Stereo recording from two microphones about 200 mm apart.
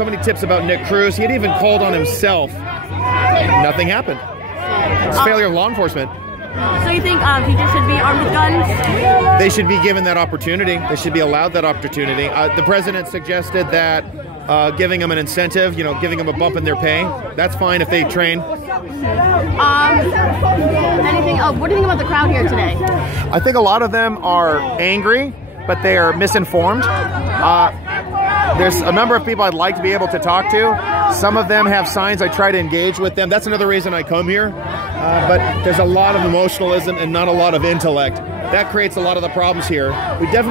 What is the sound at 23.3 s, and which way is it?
Speech, 20° right (ahead or behind).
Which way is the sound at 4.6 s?
40° right (ahead or behind).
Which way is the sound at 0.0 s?
45° right (ahead or behind).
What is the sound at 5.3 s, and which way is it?
Speech, 50° right (ahead or behind).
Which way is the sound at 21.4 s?
5° left (ahead or behind).